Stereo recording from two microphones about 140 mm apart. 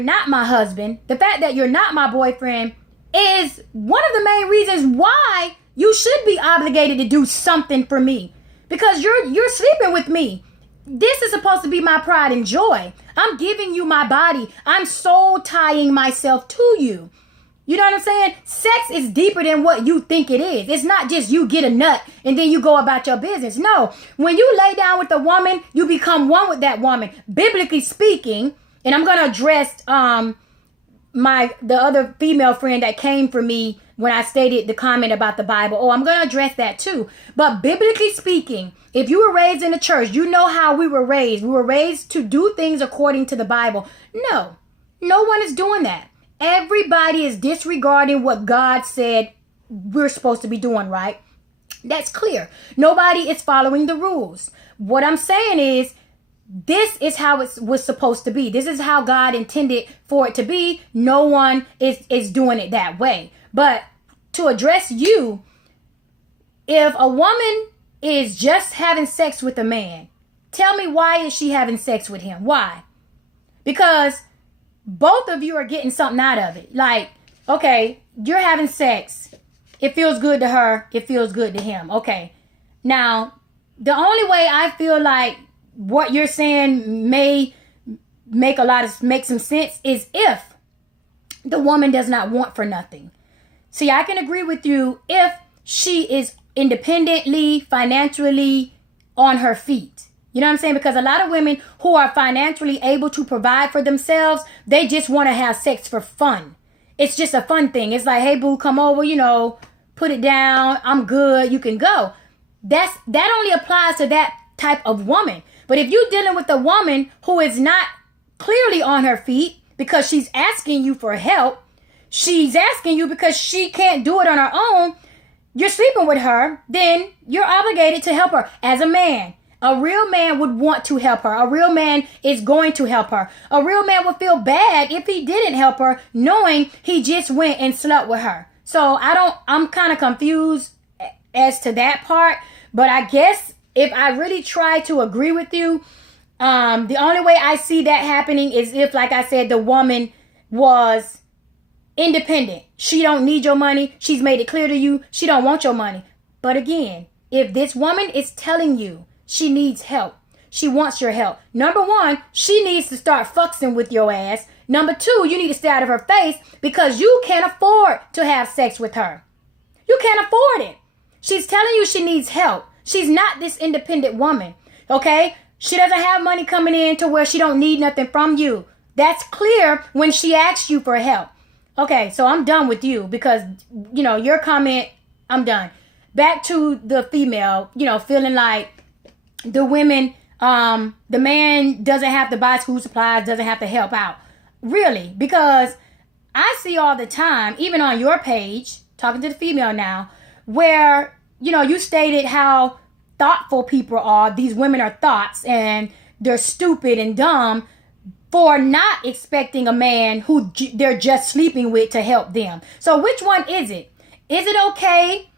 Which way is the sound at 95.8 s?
30° right (ahead or behind).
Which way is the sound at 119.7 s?
25° right (ahead or behind).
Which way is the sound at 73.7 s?
30° right (ahead or behind).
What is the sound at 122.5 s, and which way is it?
A woman's voice, 25° right (ahead or behind).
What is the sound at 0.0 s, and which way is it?
A woman's voice, 30° right (ahead or behind).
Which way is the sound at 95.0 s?
30° right (ahead or behind).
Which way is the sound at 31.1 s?
30° right (ahead or behind).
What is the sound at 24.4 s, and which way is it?
Speech, 25° right (ahead or behind).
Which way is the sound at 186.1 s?
30° right (ahead or behind).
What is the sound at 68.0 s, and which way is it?
A woman's voice, 35° right (ahead or behind).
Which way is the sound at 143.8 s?
30° right (ahead or behind).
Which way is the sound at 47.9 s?
25° right (ahead or behind).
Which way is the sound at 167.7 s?
30° right (ahead or behind).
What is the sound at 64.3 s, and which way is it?
Speech, 30° right (ahead or behind).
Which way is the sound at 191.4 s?
30° right (ahead or behind).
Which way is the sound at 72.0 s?
30° right (ahead or behind).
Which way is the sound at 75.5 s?
25° right (ahead or behind).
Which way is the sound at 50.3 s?
25° right (ahead or behind).